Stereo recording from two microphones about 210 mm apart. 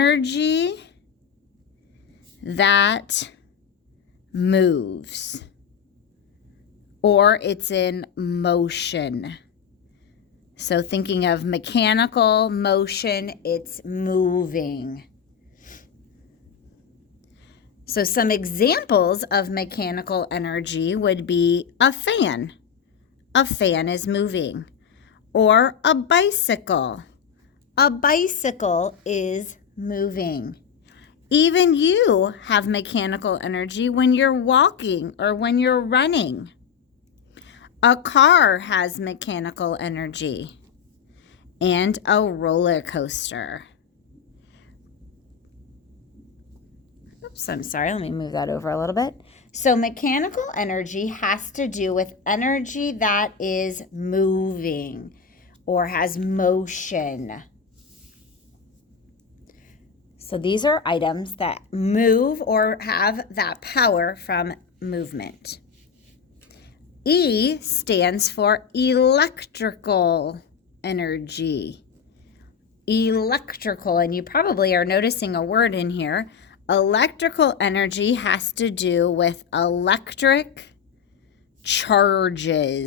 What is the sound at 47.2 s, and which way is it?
A woman's voice, 55° left (ahead or behind).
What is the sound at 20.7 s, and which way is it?
A woman's voice, 60° left (ahead or behind).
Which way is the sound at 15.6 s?
40° left (ahead or behind).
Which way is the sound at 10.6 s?
55° left (ahead or behind).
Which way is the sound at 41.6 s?
60° left (ahead or behind).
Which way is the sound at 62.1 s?
45° left (ahead or behind).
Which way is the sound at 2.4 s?
55° left (ahead or behind).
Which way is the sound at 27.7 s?
45° left (ahead or behind).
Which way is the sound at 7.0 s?
55° left (ahead or behind).